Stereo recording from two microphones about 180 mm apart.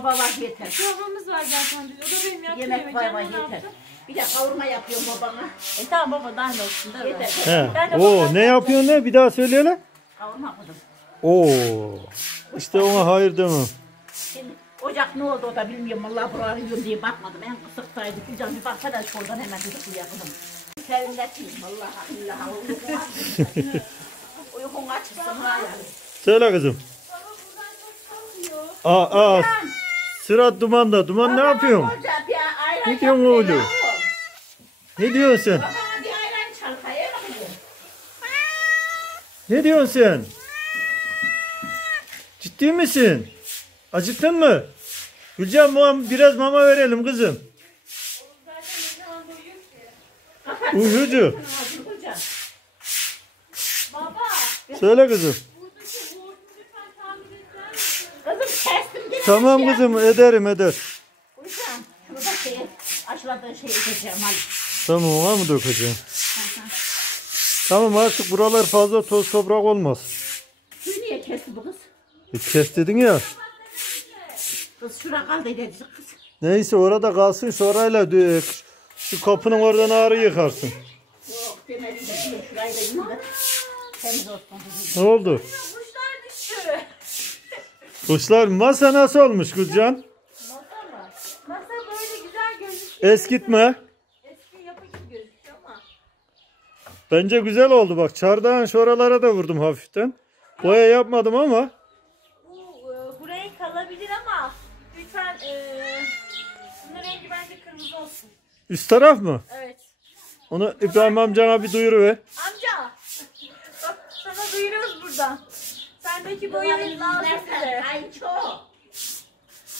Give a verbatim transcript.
Baba var yeter. Çorbamız var zaten. O da benim yaptığım yemek. Yemek var var yeter. Bir de kavurma yapıyorum babama. E tamam baba daha ne olsun da yeter. He. Oo ne yapıyorsun ne? Bir daha söyleyelim. Kavurma kızım. Oo. İşte ona hayır demem. Şimdi ocak ne oldu o da bilmiyorum. Vallahi buraları yiyorum diye bakmadım. En kısıktaydı. Güzel bir baksana şuradan hemen dedik yapalım. Serinleteyim vallahi billahi. Uykun açmışsın ha yani. Söyle kızım. Aa, aa. Sıra dumanda. Duman ne yapıyorsun? Ne diyorsun oğlum? Ne diyorsun sen? Ne diyorsun sen? Ciddi misin? Acıktın mı? Gülcan biraz mama verelim kızım. Uyucu. Söyle kızım. Tamam kızım ederim eder. Hocam şurada şey aşıladığın şeyi dökeceğim hadi. Tamam ona mı dökeceğim? Tamam artık buralar fazla toz toprak olmaz. Suyu niye kesti bu kız? E, kes dedin ya. Kız şuraya kaldı edecek kız. Neyse orada kalsın sonrayla dök. Şu kapının oradan ağrı yıkarsın. Yok demedim de şurayı da yiyeyim de temiz olsun. Ne oldu? Kuşlar düştü. Kuşlar masa nasıl olmuş Gülcan? Masa mı? Masa böyle güzel gözüküyor. Eskitme. Eski yapı gibi gözüküyor ama. Bence güzel oldu bak. Çardağın şuralara da vurdum hafiften. Boya yapmadım ama. Bu, bu renk kalabilir ama lütfen e, bunun rengi bence kırmızı olsun. Üst taraf mı? Evet. Onu İbrahim amcana bir duyuruver. Amca. Bak sana duyuruyoruz buradan. Sendeki boyu versin size. Ay çok.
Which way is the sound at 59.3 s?
Centre (ahead or behind).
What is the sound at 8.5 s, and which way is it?
Speech, 15° left (ahead or behind).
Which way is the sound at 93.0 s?
15° right (ahead or behind).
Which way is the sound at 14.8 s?
5° left (ahead or behind).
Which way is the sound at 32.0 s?
20° left (ahead or behind).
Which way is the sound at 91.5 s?
10° left (ahead or behind).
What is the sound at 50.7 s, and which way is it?
Speech, centre (ahead or behind).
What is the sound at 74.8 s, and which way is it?
A woman's voice, 30° left (ahead or behind).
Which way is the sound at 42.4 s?
5° right (ahead or behind).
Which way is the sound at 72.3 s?
15° left (ahead or behind).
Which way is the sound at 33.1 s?
5° right (ahead or behind).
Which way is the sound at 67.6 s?
5° right (ahead or behind).